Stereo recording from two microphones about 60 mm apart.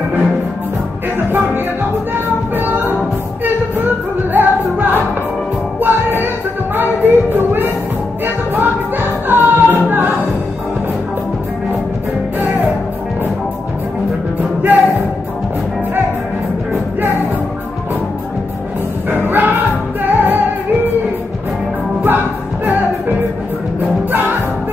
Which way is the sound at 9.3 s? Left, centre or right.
Right.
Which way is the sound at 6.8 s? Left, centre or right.
Right.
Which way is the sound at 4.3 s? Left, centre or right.
Right.